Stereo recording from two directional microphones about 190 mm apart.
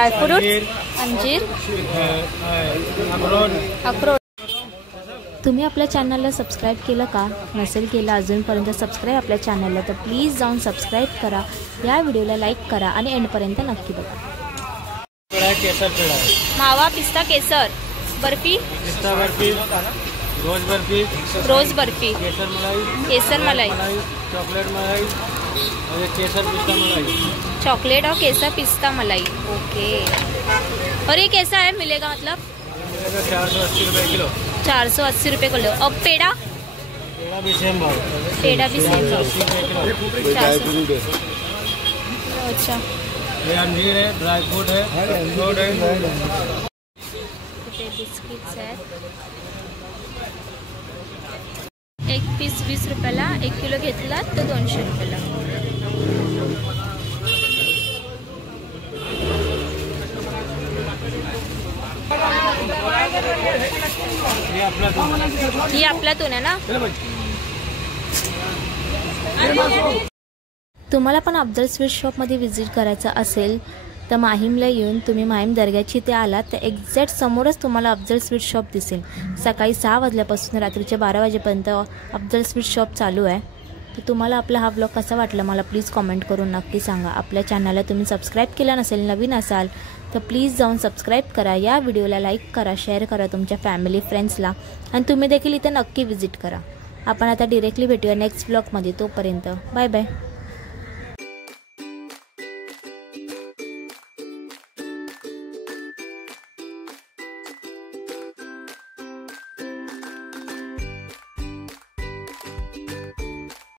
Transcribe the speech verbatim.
Dry fruit, अंजीर, अक्रोड. तुम्ही आपल्या चॅनलला सबस्क्राईब केलं का? नसेल केलं अजूनपर्यंत सबस्क्राईब आपल्या चॅनलला तर प्लीज जाऊन सबस्क्राईब करा. या व्हिडिओला लाईक करा आणि एंडपर्यंत नक्की बघा. केसर पेढा, मावा पिस्ता केसर, बर्फी, पिस्ता बर्फी, रोज बर्फी, रोज बर्फी, केसर मलाई, केसर मलाई, चॉकलेट मलाई और केसर पिस्ता मलाई, चॉकलेट और केसर पिस्ता मलाई. ओके. और ये कैसा है मिलेगा? मतलब मिलेगा चार सौ अस्सी रुपये किलो. चार सौ अस्सी रुपये किलो. अब पेड़ा? पेड़ा भी सेम भाव. पेड़ा भी सेम भाव. अच्छा. ये अंजीर है, ड्राई फ्रूट है, अखरोट है. बिस्किट्स है. एक पीस वीस रुपयाला, एक किलो घेतला तर दोनशे रुपयाला. ये आपल्यातून आहे ना. तुम्हाला पण अफजल स्वीट शॉपमध्ये व्हिजिट करायचं असेल तर माहीमला येऊन तुम्ही माहीम दर्ग्याची ते आलात तर एक्झॅक्ट समोरच तुम्हाला अफजल स्वीट शॉप दिसेल. सकाळी सहा वाजल्यापासून रात्रीचे बारा वाजेपर्यंत अफजल स्वीट शॉप चालू आहे. तर तुम्हाला आपला हा व्लॉग कसा वाटला मला प्लीज कमेंट करून नक्की सांगा. आपल्या चॅनलला तुम्ही सबस्क्राईब केला नसेल, नवीन असाल तर प्लीज जाऊन सबस्क्राईब करा. या व्हिडिओला लाईक करा, शेअर करा तुमच्या फॅमिली फ्रेंड्सला आणि तुम्ही देखील इथे नक्की व्हिजिट करा. आपण आता डायरेक्टली भेटूया नेक्स्ट व्लॉगमध्ये. तोपर्यंत बाय बाय.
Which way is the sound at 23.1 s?
Centre (ahead or behind).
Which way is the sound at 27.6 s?
5° left (ahead or behind).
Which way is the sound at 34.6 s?
Centre (ahead or behind).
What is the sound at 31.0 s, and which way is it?
Speech, centre (ahead or behind).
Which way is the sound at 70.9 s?
45° right (ahead or behind).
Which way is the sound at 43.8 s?
20° left (ahead or behind).